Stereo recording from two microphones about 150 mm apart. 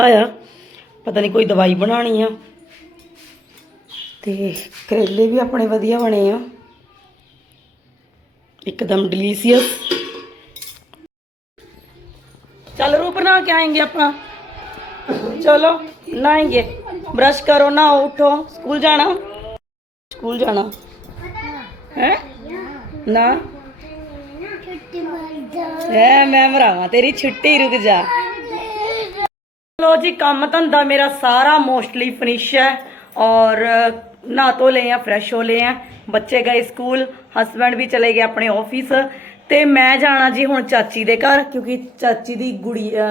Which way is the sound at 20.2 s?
20° right (ahead or behind).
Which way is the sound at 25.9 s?
90° right.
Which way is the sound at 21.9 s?
90° right.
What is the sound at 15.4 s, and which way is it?
A woman's voice, 20° right (ahead or behind).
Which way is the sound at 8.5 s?
20° right (ahead or behind).